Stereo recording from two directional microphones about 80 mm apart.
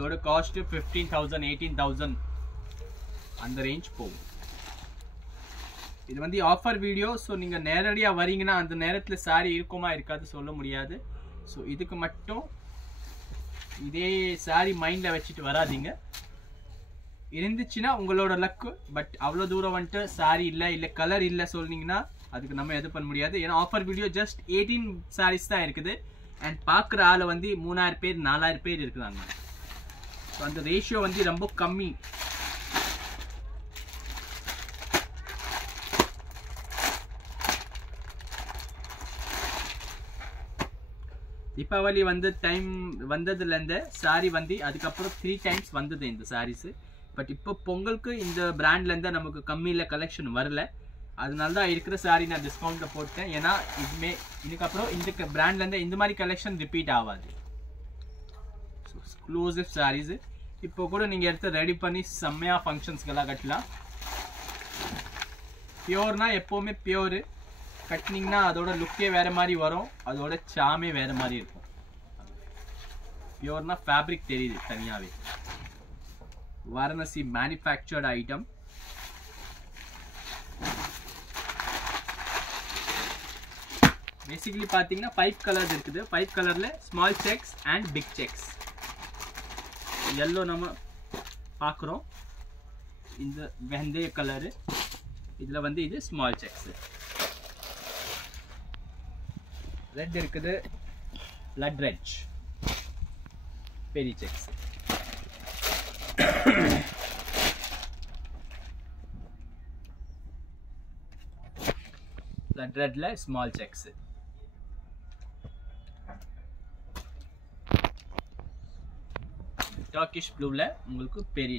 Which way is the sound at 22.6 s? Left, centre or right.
Centre.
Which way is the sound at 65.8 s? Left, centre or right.
Centre.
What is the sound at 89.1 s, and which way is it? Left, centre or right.
Vehicle, left.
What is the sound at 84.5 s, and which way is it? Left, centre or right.
Speech, left.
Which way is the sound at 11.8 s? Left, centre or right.
Centre.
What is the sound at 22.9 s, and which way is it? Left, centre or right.
Speech, left.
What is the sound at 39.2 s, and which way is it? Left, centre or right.
Crushing, left.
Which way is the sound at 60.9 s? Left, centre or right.
Left.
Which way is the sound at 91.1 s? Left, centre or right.
Left.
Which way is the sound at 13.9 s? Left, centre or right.
Centre.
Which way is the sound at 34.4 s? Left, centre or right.
Left.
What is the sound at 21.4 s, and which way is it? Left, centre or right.
Speech, left.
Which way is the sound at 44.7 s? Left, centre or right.
Left.